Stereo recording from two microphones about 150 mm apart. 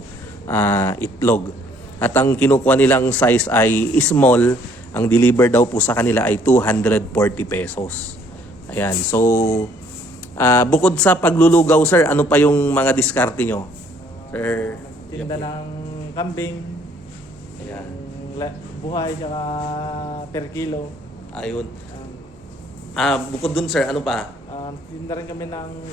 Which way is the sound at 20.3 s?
20° left (ahead or behind).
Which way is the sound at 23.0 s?
Centre (ahead or behind).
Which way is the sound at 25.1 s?
20° left (ahead or behind).